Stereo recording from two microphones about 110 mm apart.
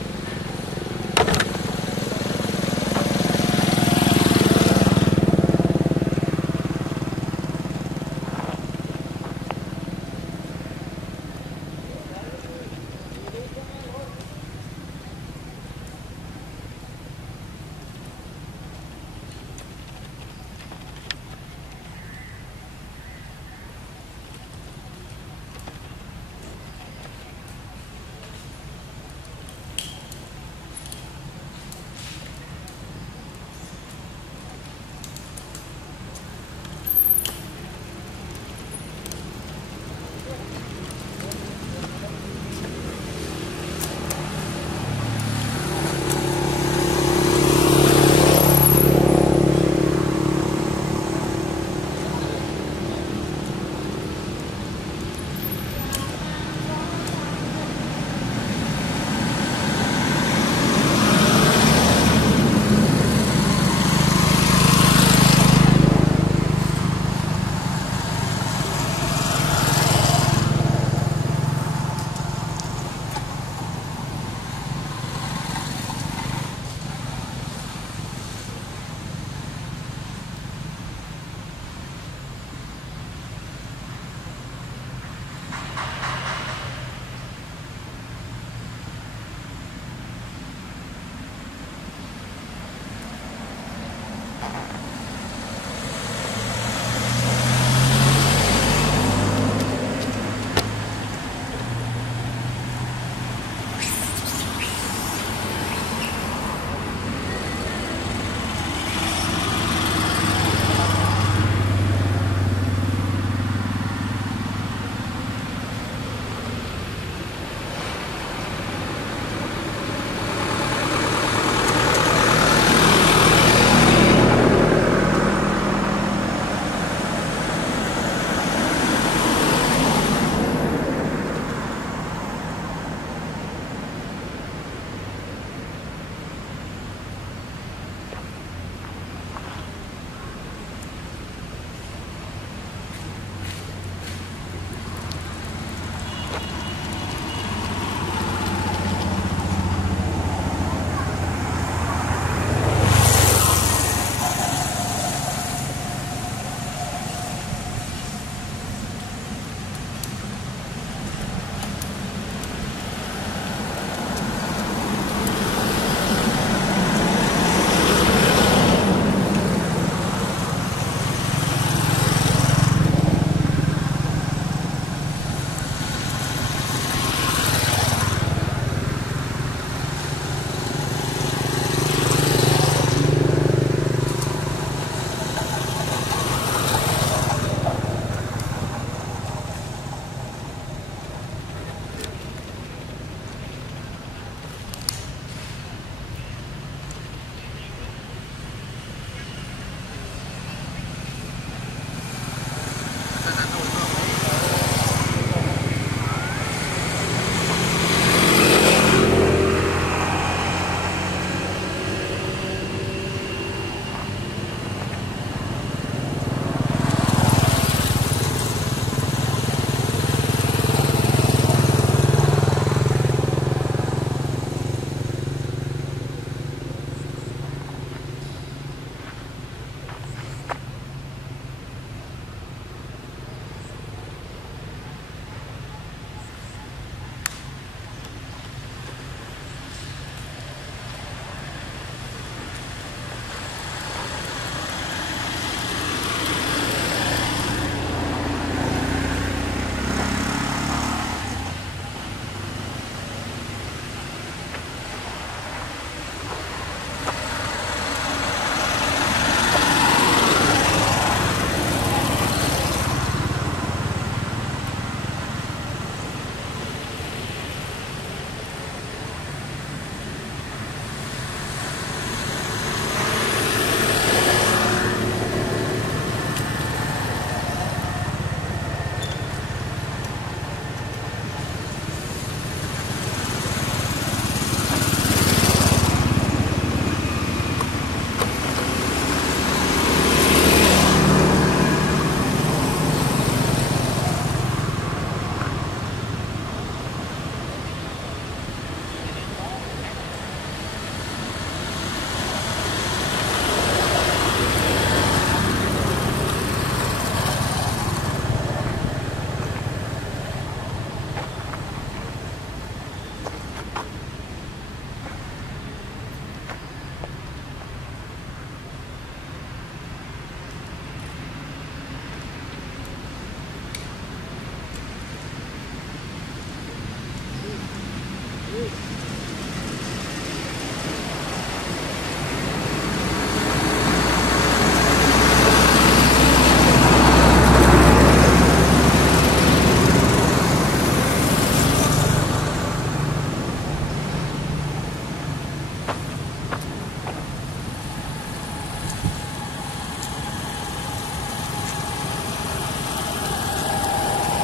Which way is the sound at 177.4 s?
45° left (ahead or behind).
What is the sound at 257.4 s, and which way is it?
Vehicle, 20° left (ahead or behind).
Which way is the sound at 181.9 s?
40° left (ahead or behind).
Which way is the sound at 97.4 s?
40° left (ahead or behind).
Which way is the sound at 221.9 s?
15° left (ahead or behind).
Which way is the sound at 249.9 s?
20° right (ahead or behind).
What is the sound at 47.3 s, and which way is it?
Vehicle, 35° left (ahead or behind).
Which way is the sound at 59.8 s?
30° left (ahead or behind).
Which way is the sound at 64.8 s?
45° left (ahead or behind).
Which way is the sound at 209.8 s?
15° right (ahead or behind).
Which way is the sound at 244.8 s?
30° left (ahead or behind).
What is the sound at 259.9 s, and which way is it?
Vehicle, 50° left (ahead or behind).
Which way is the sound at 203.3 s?
30° left (ahead or behind).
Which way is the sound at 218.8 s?
25° left (ahead or behind).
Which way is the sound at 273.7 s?
50° left (ahead or behind).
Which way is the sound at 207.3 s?
30° left (ahead or behind).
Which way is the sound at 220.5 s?
50° left (ahead or behind).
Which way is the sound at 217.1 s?
45° left (ahead or behind).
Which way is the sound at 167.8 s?
45° left (ahead or behind).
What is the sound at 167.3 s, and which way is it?
Vehicle, 35° left (ahead or behind).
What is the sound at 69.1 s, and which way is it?
Lawn mower, 35° left (ahead or behind).